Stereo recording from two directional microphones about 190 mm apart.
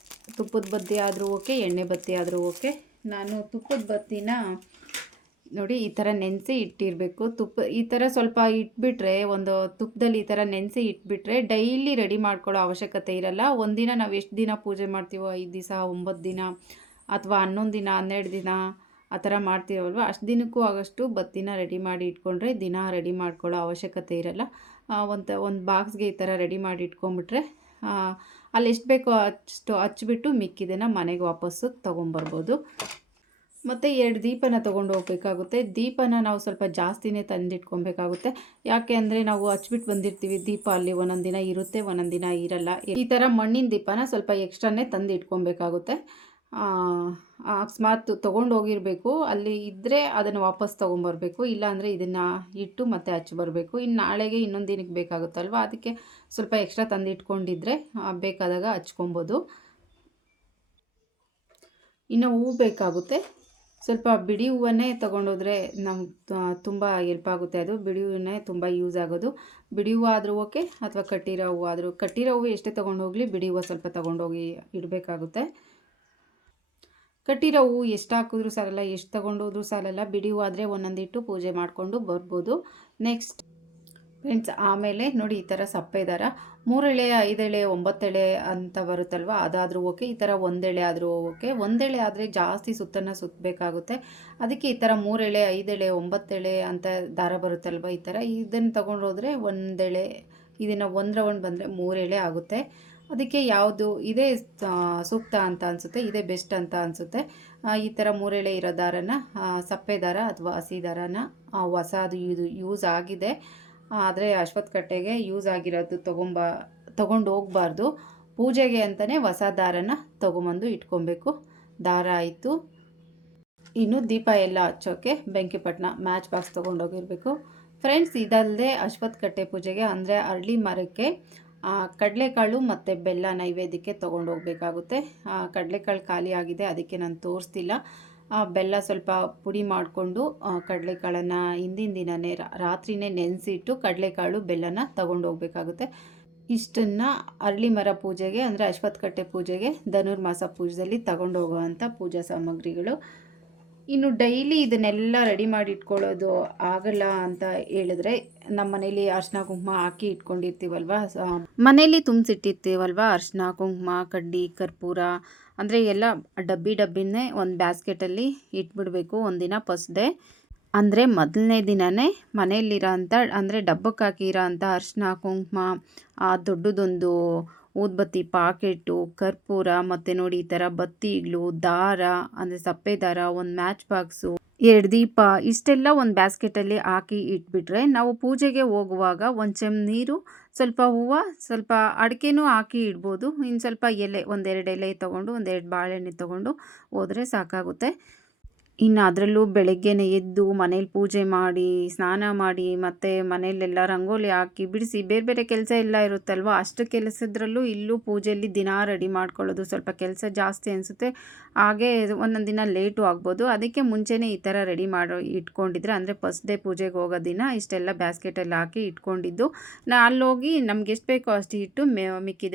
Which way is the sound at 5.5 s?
35° right (ahead or behind).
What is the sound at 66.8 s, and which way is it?
Speech, 30° right (ahead or behind).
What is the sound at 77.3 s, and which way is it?
Speech, 30° right (ahead or behind).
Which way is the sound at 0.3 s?
Centre (ahead or behind).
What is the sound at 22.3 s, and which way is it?
A woman's voice, 35° right (ahead or behind).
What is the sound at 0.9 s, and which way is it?
A woman's voice, 30° right (ahead or behind).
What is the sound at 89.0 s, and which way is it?
A woman's voice, 35° right (ahead or behind).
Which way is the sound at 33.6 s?
35° right (ahead or behind).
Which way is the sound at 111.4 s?
35° right (ahead or behind).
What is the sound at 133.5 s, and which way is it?
Speech, 30° right (ahead or behind).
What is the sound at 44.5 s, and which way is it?
Speech, 30° right (ahead or behind).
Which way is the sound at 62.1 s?
30° right (ahead or behind).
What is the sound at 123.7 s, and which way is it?
A woman's voice, 35° right (ahead or behind).